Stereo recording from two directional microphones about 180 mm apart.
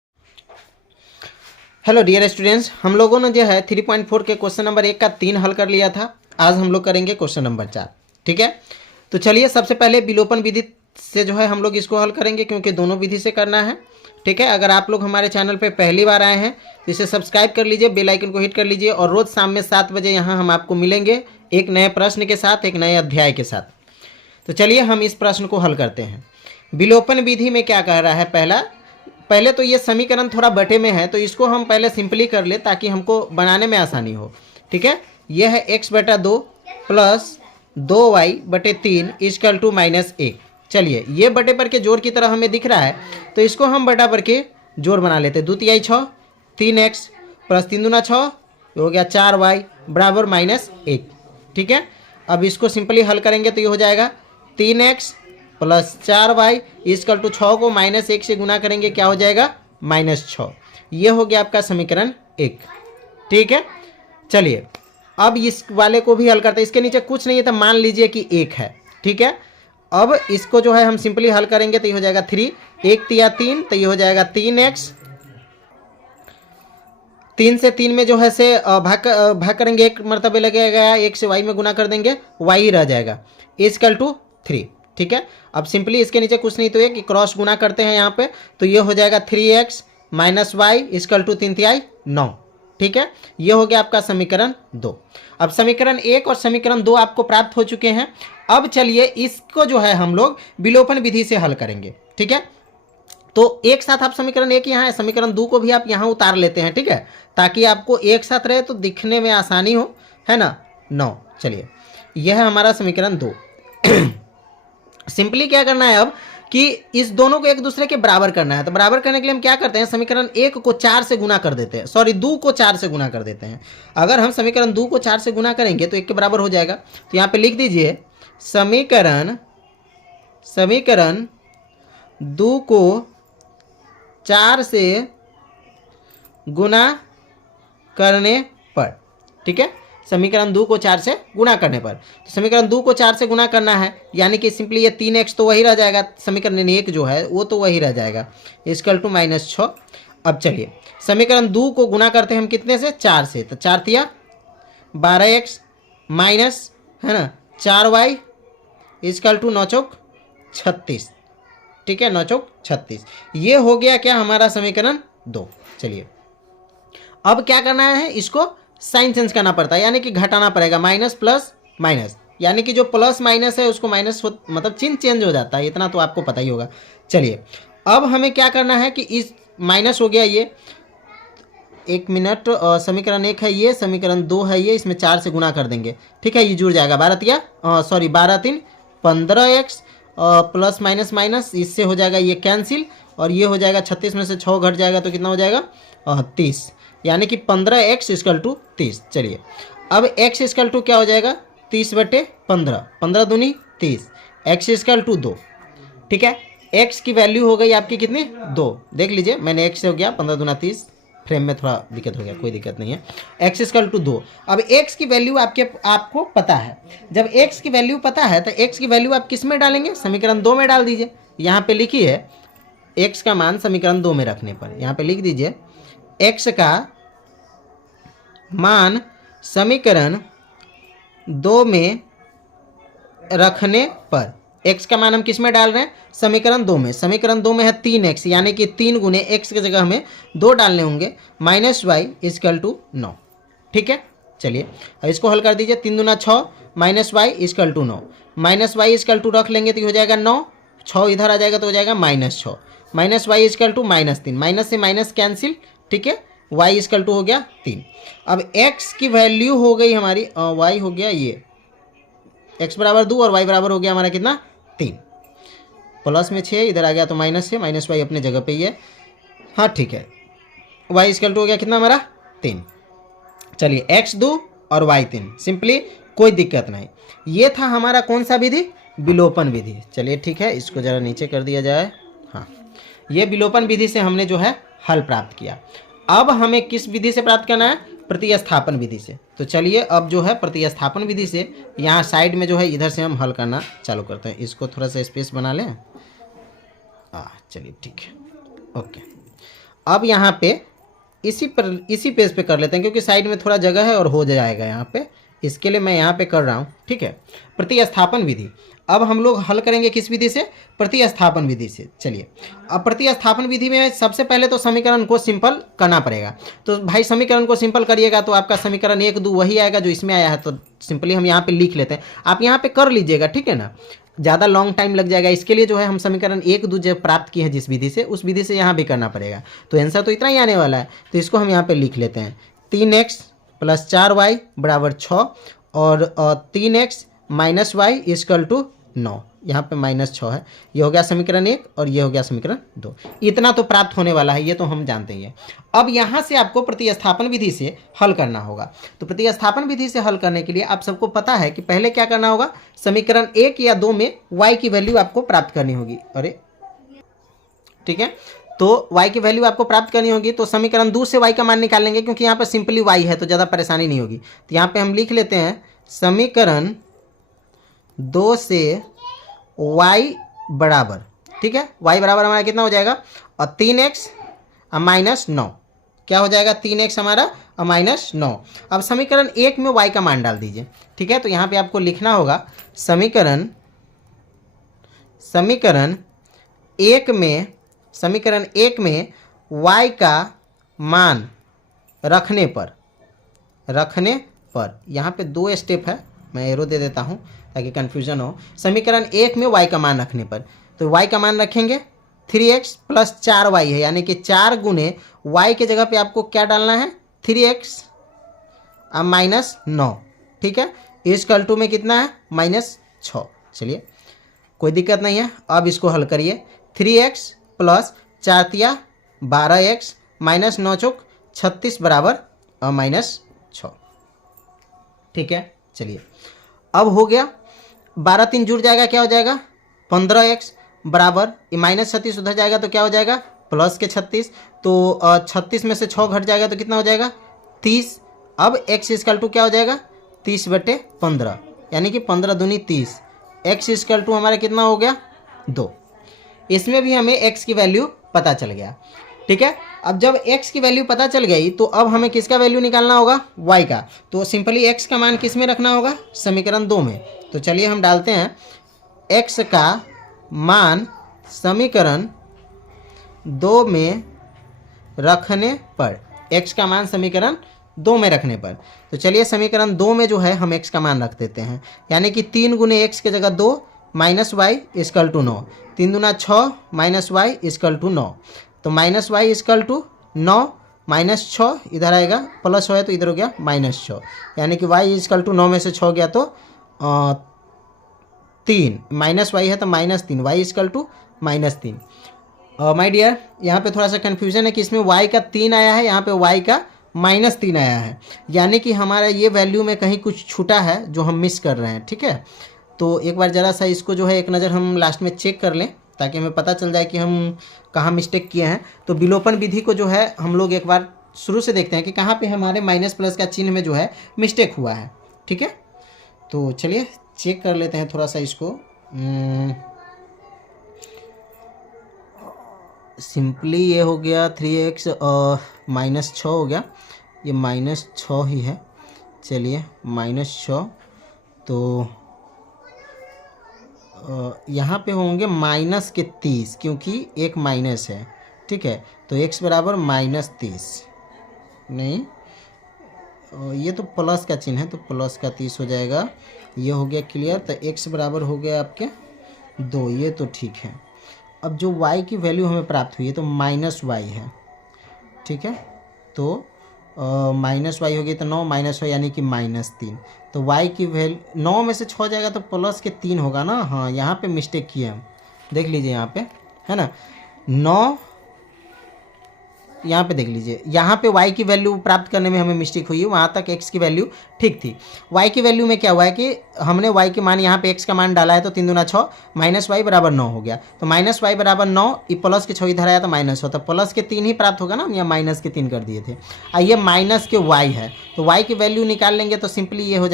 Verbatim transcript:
Hello dear students, हम लोगों ने जो है थ्री पॉइंट फोर के क्वेश्चन नंबर एक का तीन हल कर लिया था। आज हम लोग करेंगे क्वेश्चन नंबर चार। ठीक है, तो चलिए सबसे पहले विलोपन विधि से जो है हम लोग इसको हल करेंगे, क्योंकि दोनों विधि से करना है। ठीक है, अगर आप लोग हमारे चैनल पे पहली बार आए हैं तो इसे सब्सक्राइब कर लीजिए, बेल आइकन को हिट कर लीजिए और रोज़ शाम में सात बजे यहाँ हम आपको मिलेंगे एक नए प्रश्न के साथ, एक नए अध्याय के साथ। तो चलिए हम इस प्रश्न को हल करते हैं। विलोपन विधि में क्या कह रहा है, पहला पहले तो ये समीकरण थोड़ा बटे में है, तो इसको हम पहले सिंपली कर ले ताकि हमको बनाने में आसानी हो। ठीक है, यह है एक्स बटा दो प्लस दो वाई बटे तीन इजकल टू माइनस एक। चलिए, ये बटे पर के जोड़ की तरह हमें दिख रहा है, तो इसको हम बटा पर के जोड़ बना लेते हैं। दो तिहाई छः, तीन एक्स प्लस तीन दूना छः, हो गया चार वाई बराबर माइनस एक। ठीक है, अब इसको सिंपली हल करेंगे तो ये हो जाएगा तीन एक्स प्लस चार वाई इजकल टू छः को माइनस एक से गुना करेंगे, क्या हो जाएगा माइनस छः। ये हो गया आपका समीकरण एक। ठीक है, चलिए अब इस वाले को भी हल करते हैं। इसके नीचे कुछ नहीं है तो मान लीजिए कि एक है। ठीक है, अब इसको जो है हम सिंपली हल करेंगे तो ये हो जाएगा थ्री, एक तिया तीन, तो ये हो जाएगा तीन एक्स, तीन से तीन में जो है से भाग भाग करेंगे, एक मरतबे लगेगा, एक से वाई में गुना कर देंगे, वाई रह जाएगा इजकल टू थ्री। ठीक है, अब सिंपली इसके नीचे कुछ नहीं तो एक क्रॉस गुना करते हैं यहाँ पे, तो ये हो जाएगा three x minus Y is equal to तीन तिहाई नौ। ठीक है, ये हो गया आपका समीकरण दो। अब समीकरण एक और समीकरण दो आपको प्राप्त हो चुके हैं। अब चलिए इसको जो है हम लोग विलोपन विधि से हल करेंगे। ठीक है, तो एक साथ आप समीकरण एक यहाँ है, समीकरण दो को भी आप यहाँ उतार लेते हैं। ठीक है, ताकि आपको एक साथ रहे तो दिखने में आसानी हो, है ना। नौ, चलिए यह है हमारा समीकरण दो। सिंपली क्या करना है अब कि इस दोनों को एक दूसरे के बराबर करना है। तो बराबर करने के लिए हम क्या करते हैं, समीकरण एक को चार से गुना कर देते हैं, सॉरी दो को चार से गुना कर देते हैं। अगर हम समीकरण दो को चार से गुना करेंगे तो एक के बराबर हो जाएगा। तो यहाँ पे लिख दीजिए समीकरण समीकरण दो को चार से गुना करने पर। ठीक है, समीकरण दो को चार से गुना करने पर, तो समीकरण दो को चार से गुना करना है, यानी कि सिंपली ये तीन एक्स तो वही रह जाएगा, समीकरण एक जो है वो तो वही रह जाएगा इजकल टू माइनस छः। अब चलिए समीकरण दो को गुना करते हैं हम कितने से, चार से, तो चार तिया बारह एक्स माइनस, है ना, चार वाई इजकल टू नौ चौक छत्तीस। ठीक है, नौ चौक छत्तीस। ये हो गया क्या हमारा समीकरण दो। चलिए अब क्या करना है, इसको साइन चेंज करना पड़ता है, यानी कि घटाना पड़ेगा, माइनस प्लस माइनस, यानी कि जो प्लस माइनस है उसको माइनस मतलब चिन्ह चेंज हो जाता है, इतना तो आपको पता ही होगा। चलिए अब हमें क्या करना है कि इस माइनस हो गया ये, एक मिनट, समीकरण एक है ये, समीकरण दो है ये, इसमें चार से गुना कर देंगे। ठीक है, ये जुड़ जाएगा, बारह तिया सॉरी बारह तीन पंद्रह एक्स प्लस माइनस माइनस, इससे हो जाएगा ये कैंसिल, और ये हो जाएगा छत्तीस में से छः घट जाएगा तो कितना हो जाएगा तीस, यानी कि पंद्रह एक्स इजकल टू तीस। चलिए अब एक्स इजकल टू क्या हो जाएगा, तीस बटे पंद्रह, पंद्रह दूनी तीस, एक्स इजकल टू दो। ठीक है, एक्स की वैल्यू हो गई आपकी कितनी, दो। देख लीजिए मैंने एक्स से हो गया पंद्रह दूना तीस, फ्रेम में थोड़ा दिक्कत हो गया, कोई दिक्कत नहीं है। एक्स इजकल टू दो। अब एक्स की वैल्यू आपके आपको पता है, जब एक्स की वैल्यू पता है तो एक्स की वैल्यू आप किस में डालेंगे, समीकरण दो में डाल दीजिए। यहाँ पे लिखिए एक्स का मान समीकरण दो में रखने पर, यहाँ पे लिख दीजिए एक्स का मान समीकरण दो में रखने पर, एक्स का मान हम किस में डाल रहे हैं, समीकरण दो में। समीकरण दो में है तीन एक्स, यानी कि तीन गुने एक्स की जगह हमें दो डालने होंगे, माइनस वाई इजकल टू नौ। ठीक है, चलिए अब इसको हल कर दीजिए, तीन दूना छः minus Y is equal to now, minus Y is equal to रख लेंगे तो हो जाएगा नौ, छः इधर आ जाएगा तो हो जाएगा माइनस छः, minus Y is equal to minus तीन, माइनस से माइनस कैंसिल। ठीक है, y इजकल टू हो गया तीन। अब x की वैल्यू हो गई हमारी, y हो गया ये x बराबर दो और y बराबर हो गया हमारा कितना, तीन, प्लस में छः इधर आ गया तो माइनस छः, माइनस वाई अपने जगह पे ही है। हाँ ठीक है, y इजकल टू हो गया कितना हमारा, तीन। चलिए x दो और y तीन, सिंपली कोई दिक्कत नहीं। ये था हमारा कौन सा विधि, विलोपन विधि। चलिए ठीक है, इसको ज़रा नीचे कर दिया जाए। हाँ, ये विलोपन विधि से हमने जो है हल प्राप्त किया। अब हमें किस विधि से प्राप्त करना है, प्रतिस्थापन विधि से। तो चलिए अब जो है प्रतिस्थापन विधि से यहाँ साइड में जो है इधर से हम हल करना चालू करते हैं। इसको थोड़ा सा स्पेस बना लें। आ चलिए ठीक है, ओके। अब यहाँ पे इसी पर इसी पेज पे कर लेते हैं, क्योंकि साइड में थोड़ा जगह है और हो जाएगा यहाँ पे, इसके लिए मैं यहाँ पे कर रहा हूँ, ठीक है। प्रतिस्थापन विधि, अब हम लोग हल करेंगे किस विधि से? प्रतिस्थापन विधि से। चलिए, अब प्रतिस्थापन विधि में सबसे पहले तो समीकरण को सिंपल करना पड़ेगा। तो भाई समीकरण को सिंपल करिएगा तो आपका समीकरण एक दो वही आएगा जो इसमें आया है, तो सिंपली हम यहाँ पे लिख लेते हैं। आप यहाँ पे कर लीजिएगा, ठीक है ना, ज़्यादा लॉन्ग टाइम लग जाएगा। इसके लिए जो है हम समीकरण एक दो जो प्राप्त किए हैं जिस विधि से, उस विधि से यहाँ भी करना पड़ेगा। तो आंसर तो इतना ही आने वाला है, तो इसको हम यहाँ पे लिख लेते हैं। तीन एक्स प्लस चार वाई बराबर छः और तीन x minus Y equal to नौ, यहाँ पे माइनस छः है। ये हो गया समीकरण एक और ये हो गया समीकरण दो। इतना तो प्राप्त होने वाला है, ये तो हम जानते ही हैं। अब यहाँ से आपको प्रतिस्थापन विधि से हल करना होगा। तो प्रतिस्थापन विधि से हल करने के लिए आप सबको पता है कि पहले क्या करना होगा, समीकरण एक या दो में y की वैल्यू आपको प्राप्त करनी होगी। अरे ठीक है, तो y की वैल्यू आपको प्राप्त करनी होगी। तो समीकरण दो से y का मान निकाल लेंगे, क्योंकि यहाँ पर सिंपली y है तो ज़्यादा परेशानी नहीं होगी। तो यहाँ पर हम लिख लेते हैं समीकरण दो से y बराबर, ठीक है, y बराबर हमारा कितना हो जाएगा, और तीन एक्स माइनस नौ, क्या हो जाएगा, तीन एक्स हमारा और माइनस नौ। अब समीकरण एक में y का मान डाल दीजिए, ठीक है। तो यहाँ पे आपको लिखना होगा समीकरण समीकरण एक में समीकरण एक में y का मान रखने पर रखने पर यहाँ पे दो स्टेप है, मैं एरो दे देता हूँ ताकि कन्फ्यूजन हो। समीकरण एक में y का मान रखने पर, तो y का मान रखेंगे थ्री एक्स प्लस चार वाई है, यानी कि चार गुने y के जगह पे आपको क्या डालना है, थ्री एक्स अब माइनस नौ, ठीक है। इक्वल टू में कितना है, माइनस छः। चलिए कोई दिक्कत नहीं है, अब इसको हल करिए। थ्री एक्स प्लस चार तिया बारह एक्स माइनस नौ चौक छत्तीस बराबर और माइनस छः, ठीक है। चलिए अब हो गया, बारह तीन जुड़ जाएगा, क्या हो जाएगा, पंद्रह एक्स बराबर माइनस छत्तीस उधर जाएगा तो क्या हो जाएगा, प्लस के छत्तीस। तो छत्तीस में से छः घट जाएगा तो कितना हो जाएगा, तीस। अब एक्स इक्वल टू क्या हो जाएगा, तीस बटे पंद्रह, यानी कि पंद्रह दूनी तीस। एक्स इक्वल टू हमारा कितना हो गया, दो। इसमें भी हमें एक्स की वैल्यू पता चल गया, ठीक है। अब जब x की वैल्यू पता चल गई तो अब हमें किसका वैल्यू निकालना होगा, y का। तो सिंपली x का मान किस में रखना होगा, समीकरण दो में। तो चलिए हम डालते हैं x का मान समीकरण दो में रखने पर, x का मान समीकरण दो में रखने पर। तो चलिए समीकरण दो में जो है हम x का मान रख देते हैं, यानी कि तीन गुने एक्स के जगह दो माइनस वाई इक्वल टू नौ, तीन दूना छः माइनस वाई इक्वल टू नौ। तो minus Y equal to now minus छः, इधर आएगा प्लस हो है तो इधर हो गया माइनस छः, यानी कि वाई इक्वल टू नौ में से छः गया तो आ, तीन, माइनस वाई है तो माइनस तीन, वाई इक्वल टू माइनस तीन। माय डियर, यहाँ पे थोड़ा सा कन्फ्यूजन है कि इसमें वाई का तीन आया है, यहाँ पे वाई का माइनस तीन आया है, यानी कि हमारा ये वैल्यू में कहीं कुछ छूटा है जो हम मिस कर रहे हैं, ठीक है। तो एक बार ज़रा सा इसको जो है एक नज़र हम लास्ट में चेक कर लें ताकि हमें पता चल जाए कि हम कहाँ मिस्टेक किए हैं। तो विलोपन विधि को जो है हम लोग एक बार शुरू से देखते हैं कि कहाँ पे हमारे माइनस प्लस का चिन्ह में जो है मिस्टेक हुआ है, ठीक है। तो चलिए चेक कर लेते हैं थोड़ा सा इसको। सिंपली ये हो गया थ्री एक्स माइनस छः हो गया, ये माइनस छः ही है। चलिए माइनस छः, तो यहाँ पे होंगे माइनस के तीस, क्योंकि एक माइनस है, ठीक है। तो x बराबर माइनस तीस, नहीं ये तो प्लस का चिन्ह है तो प्लस का तीस हो जाएगा, ये हो गया क्लियर। तो x बराबर हो गया आपके दो, ये तो ठीक है। अब जो y की वैल्यू हमें प्राप्त हुई है तो माइनस वाई है, ठीक है। तो माइनस वाई हो गई तो नौ माइनस वाई यानी कि माइनस तीन। तो y की वैल्यू नौ में से छः जाएगा तो प्लस के तीन होगा ना। हाँ, यहाँ पे मिस्टेक किए हम, देख लीजिए यहाँ पे है ना, नौ यहाँ पे देख लीजिए, यहाँ पे y की वैल्यू प्राप्त करने में हमें मिस्टेक हुई है, वहाँ तक x की वैल्यू ठीक थी। y की वैल्यू में क्या हुआ है कि हमने y के मान यहाँ पे x का मान डाला है तो तीन दूना छः माइनस वाई बराबर नौ हो गया। तो माइनस वाई बराबर नौ, ये प्लस के छः इधर आया तो माइनस हो, तो प्लस के तीन ही प्राप्त होगा ना, हम यहाँ माइनस के तीन कर दिए थे। और ये माइनस के y है, तो y की वैल्यू निकाल लेंगे तो सिंपली ये हो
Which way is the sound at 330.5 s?
25° left (ahead or behind).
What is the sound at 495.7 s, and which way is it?
Speech, 20° left (ahead or behind).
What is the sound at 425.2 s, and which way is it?
Speech, 25° left (ahead or behind).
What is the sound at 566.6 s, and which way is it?
Speech, 20° left (ahead or behind).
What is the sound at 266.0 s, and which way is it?
Speech, 25° left (ahead or behind).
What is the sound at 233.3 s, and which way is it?
Speech, 30° left (ahead or behind).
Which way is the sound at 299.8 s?
25° left (ahead or behind).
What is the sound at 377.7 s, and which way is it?
Speech, 20° left (ahead or behind).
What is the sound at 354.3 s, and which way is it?
Speech, 25° left (ahead or behind).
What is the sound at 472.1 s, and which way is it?
Speech, 20° left (ahead or behind).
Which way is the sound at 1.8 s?
25° left (ahead or behind).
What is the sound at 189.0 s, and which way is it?
Speech, 25° left (ahead or behind).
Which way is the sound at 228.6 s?
30° left (ahead or behind).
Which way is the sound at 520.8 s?
25° left (ahead or behind).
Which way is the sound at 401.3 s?
20° left (ahead or behind).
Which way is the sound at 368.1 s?
20° left (ahead or behind).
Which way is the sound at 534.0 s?
20° left (ahead or behind).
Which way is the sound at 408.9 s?
20° left (ahead or behind).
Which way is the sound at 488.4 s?
20° left (ahead or behind).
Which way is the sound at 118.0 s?
25° left (ahead or behind).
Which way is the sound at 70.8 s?
20° left (ahead or behind).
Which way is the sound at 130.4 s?
25° left (ahead or behind).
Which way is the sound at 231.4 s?
25° left (ahead or behind).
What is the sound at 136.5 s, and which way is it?
Speech, 25° left (ahead or behind).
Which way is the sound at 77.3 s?
25° left (ahead or behind).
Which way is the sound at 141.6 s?
25° left (ahead or behind).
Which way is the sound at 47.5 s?
25° left (ahead or behind).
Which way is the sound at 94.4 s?
25° left (ahead or behind).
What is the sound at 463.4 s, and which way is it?
Speech, 20° left (ahead or behind).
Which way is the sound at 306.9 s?
30° left (ahead or behind).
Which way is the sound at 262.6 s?
25° left (ahead or behind).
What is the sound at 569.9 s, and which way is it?
Speech, 20° left (ahead or behind).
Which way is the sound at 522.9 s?
20° left (ahead or behind).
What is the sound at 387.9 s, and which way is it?
Speech, 20° left (ahead or behind).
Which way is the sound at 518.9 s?
30° left (ahead or behind).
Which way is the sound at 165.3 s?
25° left (ahead or behind).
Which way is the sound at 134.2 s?
25° left (ahead or behind).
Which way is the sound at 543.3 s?
20° left (ahead or behind).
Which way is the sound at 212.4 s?
25° left (ahead or behind).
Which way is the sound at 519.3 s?
25° left (ahead or behind).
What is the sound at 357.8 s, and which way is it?
Speech, 20° left (ahead or behind).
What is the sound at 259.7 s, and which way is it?
Speech, 25° left (ahead or behind).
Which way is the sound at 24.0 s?
30° left (ahead or behind).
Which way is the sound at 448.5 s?
25° left (ahead or behind).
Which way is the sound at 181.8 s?
20° left (ahead or behind).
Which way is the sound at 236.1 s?
20° left (ahead or behind).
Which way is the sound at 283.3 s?
30° left (ahead or behind).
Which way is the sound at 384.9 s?
20° left (ahead or behind).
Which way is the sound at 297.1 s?
25° left (ahead or behind).